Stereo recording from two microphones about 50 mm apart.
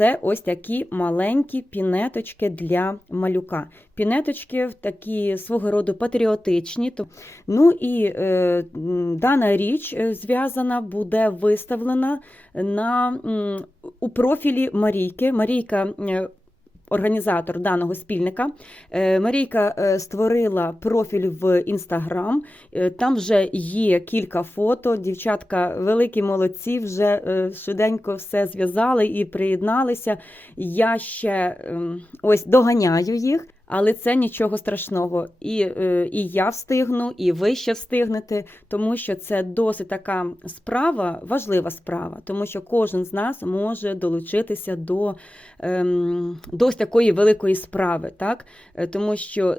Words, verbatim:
Це ось такі маленькі пінеточки для малюка. Пінеточки такі свого роду патріотичні. Ну і е, дана річ зв'язана буде виставлена на, у профілі Марійки. Марійка організатор даного спільника. Марійка створила профіль в Інстаграм, там вже є кілька фото, дівчатка великі молодці, вже швиденько все зв'язали і приєдналися. Я ще ось доганяю їх. Але це нічого страшного. І, і я встигну, і ви ще встигнете, тому що це досить така справа, важлива справа, тому що кожен з нас може долучитися до, ем, до ось такої великої справи. Так? Тому що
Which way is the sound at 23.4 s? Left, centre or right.
Left.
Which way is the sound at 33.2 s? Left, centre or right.
Left.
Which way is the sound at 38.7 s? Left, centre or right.
Left.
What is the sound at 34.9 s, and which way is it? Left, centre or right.
Speech, left.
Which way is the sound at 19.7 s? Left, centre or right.
Left.